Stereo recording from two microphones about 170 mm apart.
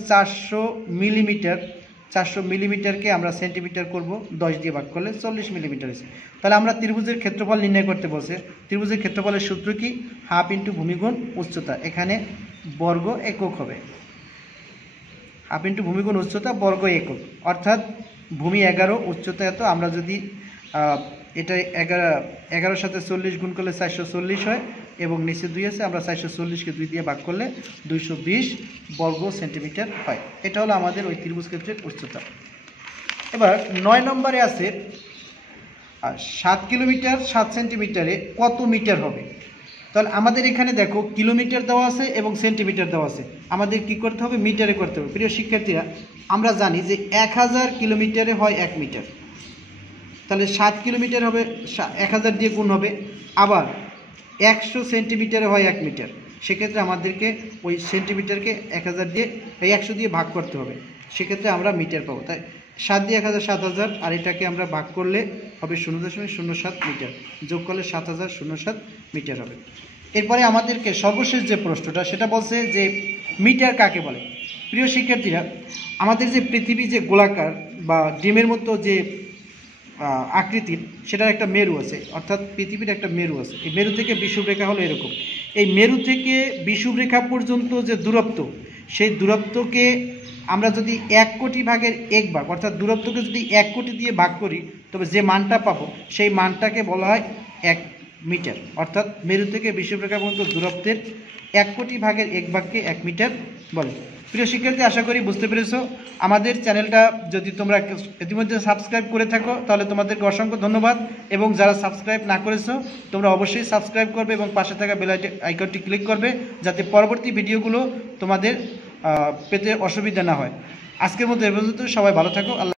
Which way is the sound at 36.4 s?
20° right (ahead or behind).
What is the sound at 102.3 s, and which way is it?
A man's voice, 15° right (ahead or behind).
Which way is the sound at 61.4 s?
20° right (ahead or behind).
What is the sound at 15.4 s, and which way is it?
A man's voice, 10° right (ahead or behind).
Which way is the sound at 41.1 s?
20° right (ahead or behind).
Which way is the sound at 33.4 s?
10° right (ahead or behind).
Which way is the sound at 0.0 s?
15° right (ahead or behind).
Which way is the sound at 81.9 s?
20° right (ahead or behind).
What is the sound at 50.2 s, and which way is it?
A man's voice, 20° right (ahead or behind).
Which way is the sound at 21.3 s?
10° right (ahead or behind).